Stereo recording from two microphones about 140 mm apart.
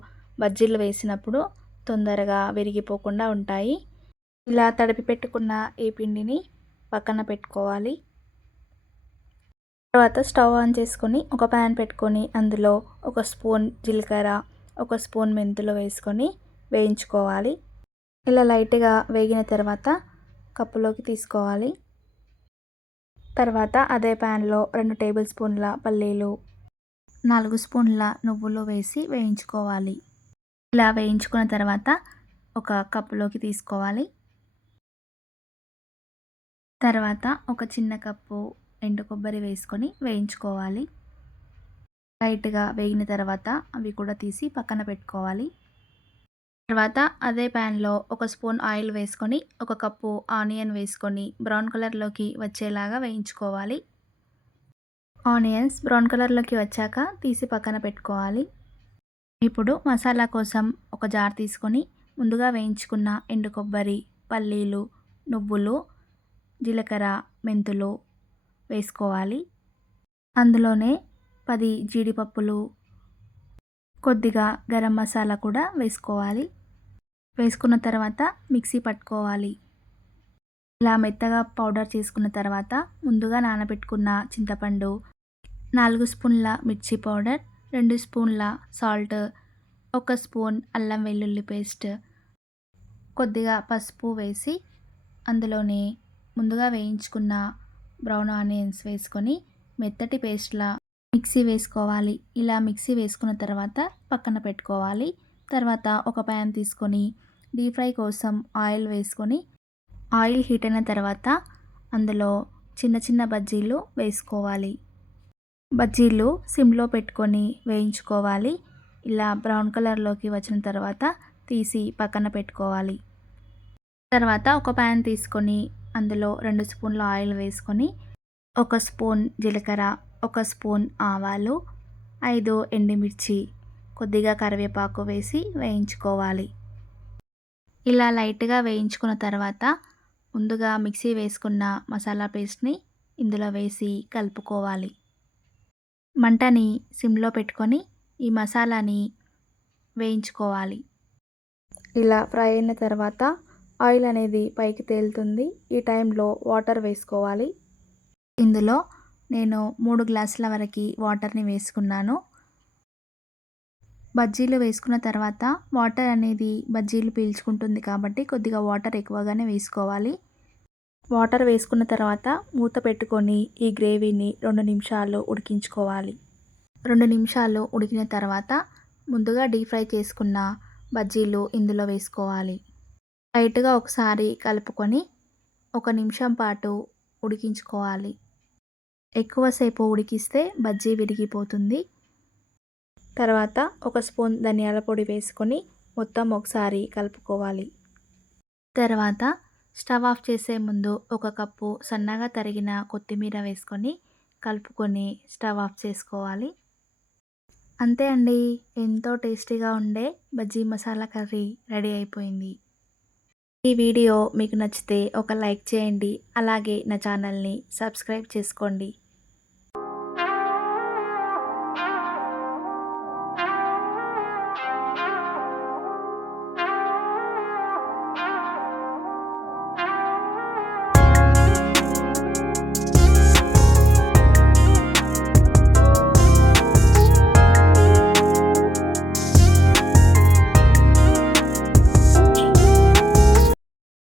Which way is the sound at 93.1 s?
25° left (ahead or behind).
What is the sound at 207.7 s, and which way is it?
Speech, 20° left (ahead or behind).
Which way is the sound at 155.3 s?
20° left (ahead or behind).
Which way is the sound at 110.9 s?
15° left (ahead or behind).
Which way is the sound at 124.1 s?
10° left (ahead or behind).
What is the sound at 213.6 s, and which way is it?
Speech, 10° left (ahead or behind).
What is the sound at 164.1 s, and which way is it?
Speech, 25° left (ahead or behind).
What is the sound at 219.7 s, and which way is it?
Music, centre (ahead or behind).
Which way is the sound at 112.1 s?
15° left (ahead or behind).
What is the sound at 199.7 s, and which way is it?
Speech, 10° left (ahead or behind).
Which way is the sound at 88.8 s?
5° left (ahead or behind).